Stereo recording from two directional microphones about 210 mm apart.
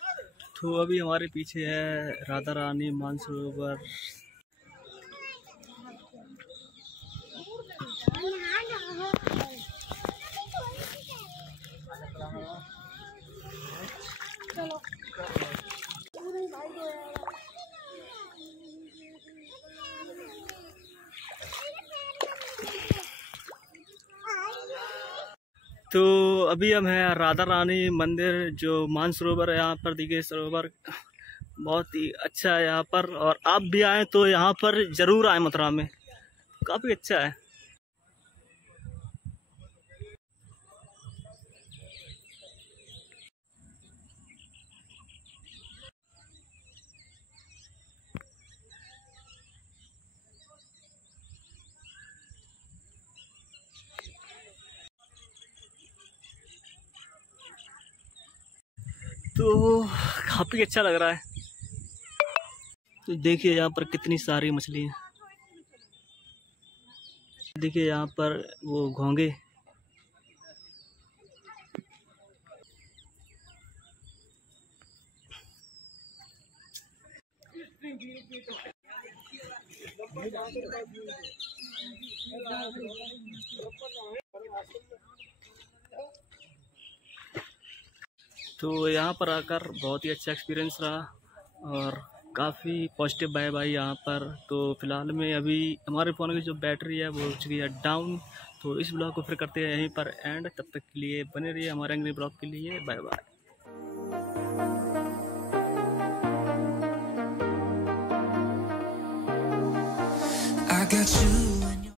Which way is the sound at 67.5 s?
Centre (ahead or behind).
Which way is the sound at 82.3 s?
30° left (ahead or behind).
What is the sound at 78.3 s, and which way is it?
Bird, 40° left (ahead or behind).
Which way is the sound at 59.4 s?
5° right (ahead or behind).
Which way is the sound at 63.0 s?
Centre (ahead or behind).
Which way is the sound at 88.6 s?
Centre (ahead or behind).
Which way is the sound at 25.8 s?
5° right (ahead or behind).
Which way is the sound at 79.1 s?
40° left (ahead or behind).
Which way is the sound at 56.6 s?
35° left (ahead or behind).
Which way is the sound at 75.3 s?
5° left (ahead or behind).